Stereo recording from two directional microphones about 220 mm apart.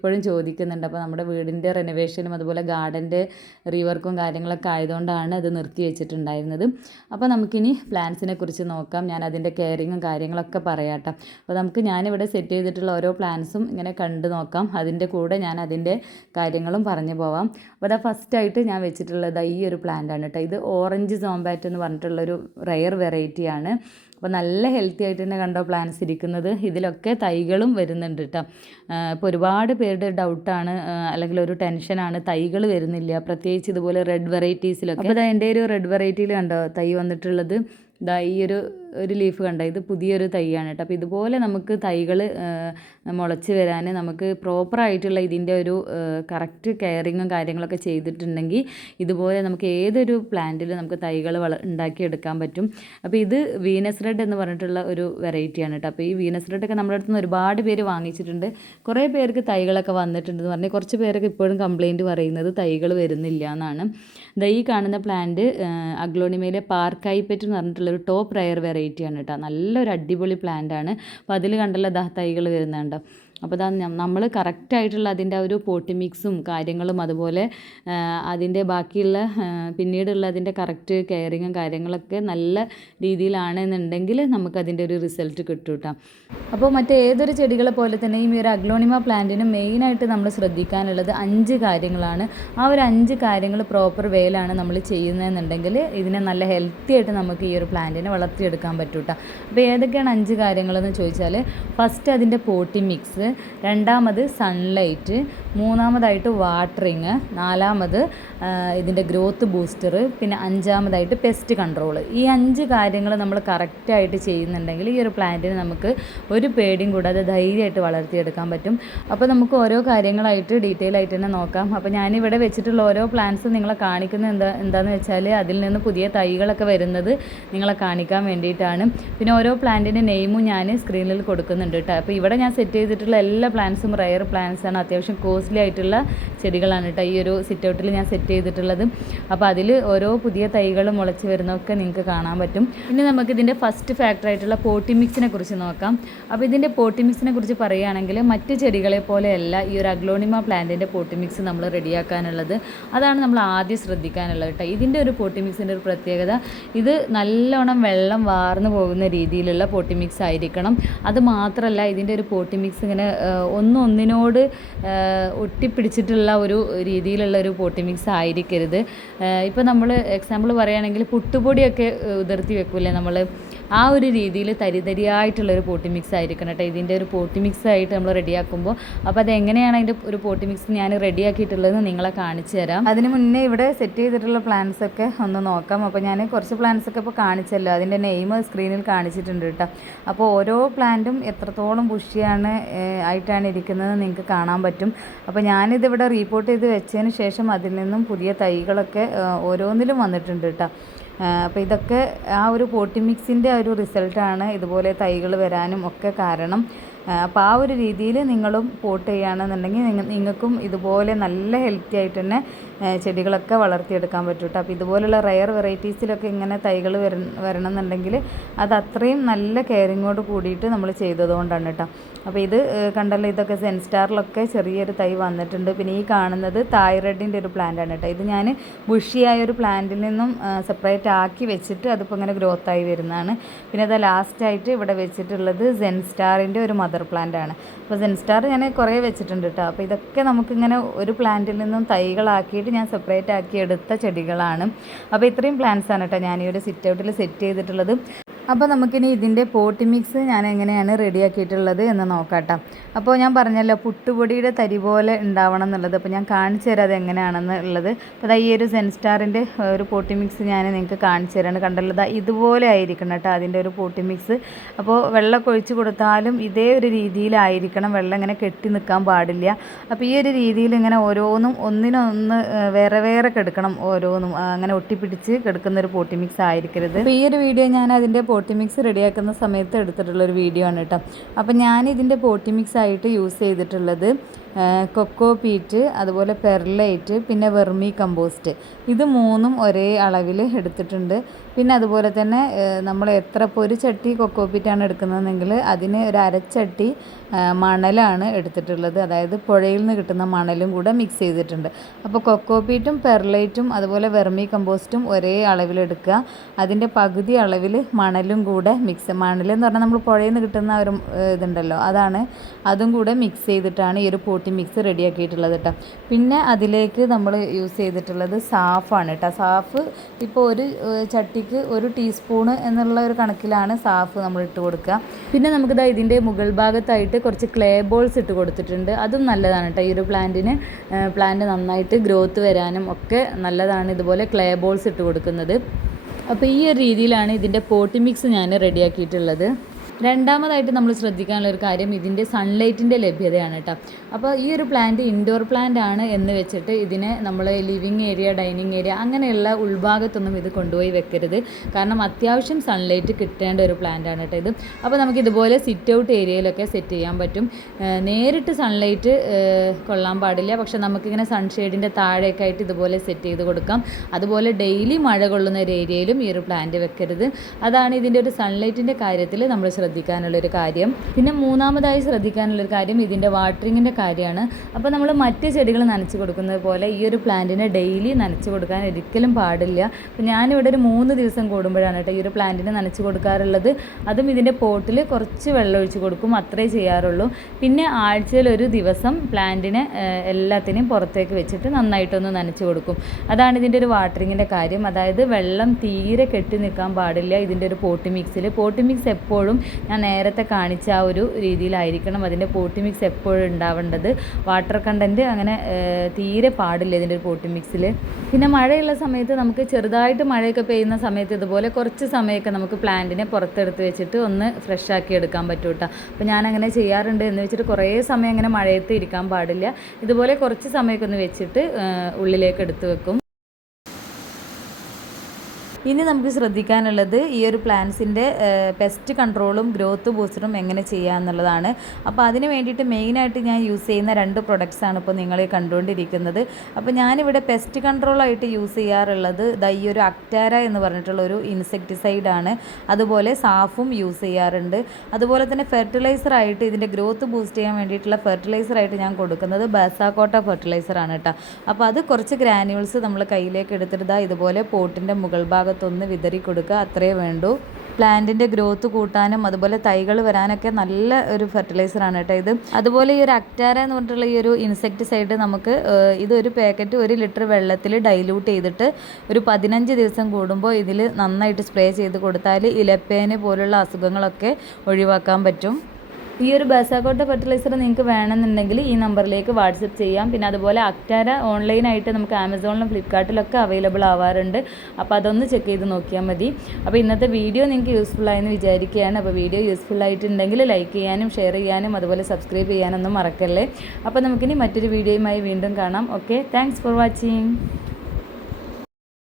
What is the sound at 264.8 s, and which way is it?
A woman's voice, 10° right (ahead or behind).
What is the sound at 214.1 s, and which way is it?
A woman's voice, 10° right (ahead or behind).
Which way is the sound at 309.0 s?
20° right (ahead or behind).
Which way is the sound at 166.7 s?
Centre (ahead or behind).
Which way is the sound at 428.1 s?
25° right (ahead or behind).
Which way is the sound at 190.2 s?
10° right (ahead or behind).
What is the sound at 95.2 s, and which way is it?
A woman's voice, 15° right (ahead or behind).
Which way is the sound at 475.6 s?
25° right (ahead or behind).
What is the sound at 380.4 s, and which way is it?
A woman's voice, 10° right (ahead or behind).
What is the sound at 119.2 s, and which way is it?
A woman's voice, 10° right (ahead or behind).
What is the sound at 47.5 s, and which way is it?
A woman's voice, 5° right (ahead or behind).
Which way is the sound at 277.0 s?
20° right (ahead or behind).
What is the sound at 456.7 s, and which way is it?
A woman's voice, 25° right (ahead or behind).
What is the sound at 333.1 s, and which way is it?
A woman's voice, 15° right (ahead or behind).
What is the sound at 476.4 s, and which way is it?
A woman's voice, 10° right (ahead or behind).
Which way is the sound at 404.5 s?
10° right (ahead or behind).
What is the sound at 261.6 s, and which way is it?
A woman's voice, 10° right (ahead or behind).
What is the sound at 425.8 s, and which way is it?
A woman's voice, 25° right (ahead or behind).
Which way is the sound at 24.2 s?
10° right (ahead or behind).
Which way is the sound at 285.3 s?
20° right (ahead or behind).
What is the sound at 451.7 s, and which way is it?
A woman's voice, 25° right (ahead or behind).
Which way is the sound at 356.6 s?
20° right (ahead or behind).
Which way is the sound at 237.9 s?
10° right (ahead or behind).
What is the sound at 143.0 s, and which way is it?
A woman's voice, centre (ahead or behind).